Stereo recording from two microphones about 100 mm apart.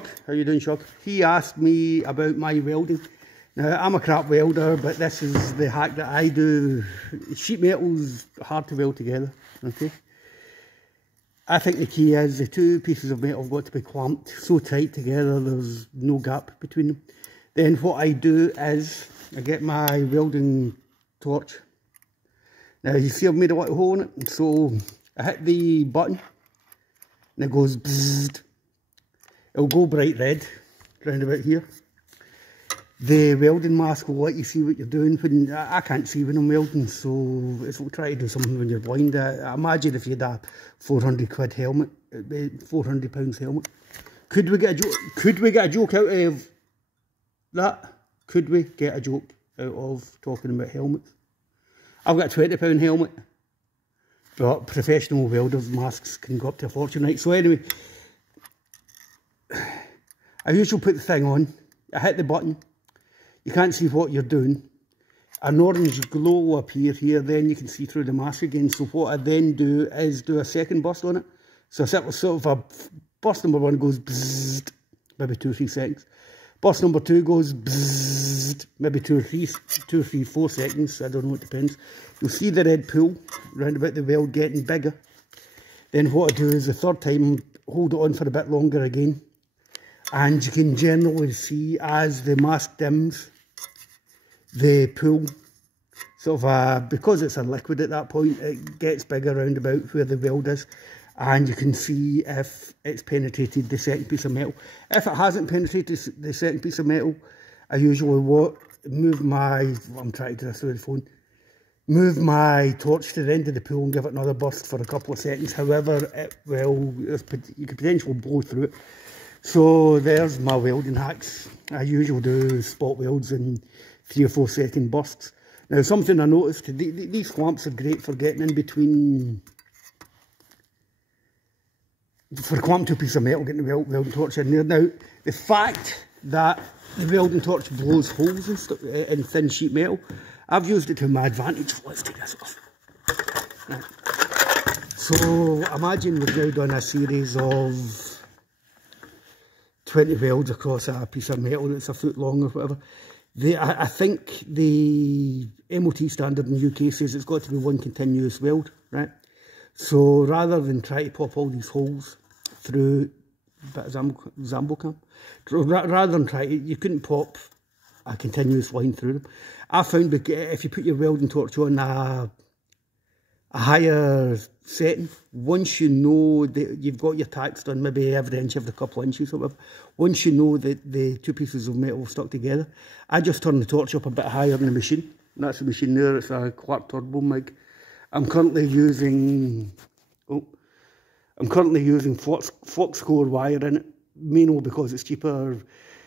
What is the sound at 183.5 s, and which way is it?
Speech, 65° right (ahead or behind).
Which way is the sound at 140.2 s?
90° right.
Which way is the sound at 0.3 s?
35° left (ahead or behind).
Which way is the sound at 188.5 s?
50° right (ahead or behind).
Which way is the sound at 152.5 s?
55° right (ahead or behind).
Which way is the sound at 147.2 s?
50° right (ahead or behind).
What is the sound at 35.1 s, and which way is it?
Speech, 45° left (ahead or behind).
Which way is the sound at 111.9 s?
35° left (ahead or behind).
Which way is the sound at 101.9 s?
55° left (ahead or behind).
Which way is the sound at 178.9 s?
90° right.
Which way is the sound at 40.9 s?
35° left (ahead or behind).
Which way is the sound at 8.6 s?
40° left (ahead or behind).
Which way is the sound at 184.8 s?
35° right (ahead or behind).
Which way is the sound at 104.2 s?
50° left (ahead or behind).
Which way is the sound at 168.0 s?
60° right (ahead or behind).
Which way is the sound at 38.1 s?
50° left (ahead or behind).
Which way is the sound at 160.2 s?
60° right (ahead or behind).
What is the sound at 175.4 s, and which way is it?
Speech, 60° right (ahead or behind).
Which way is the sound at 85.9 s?
60° left (ahead or behind).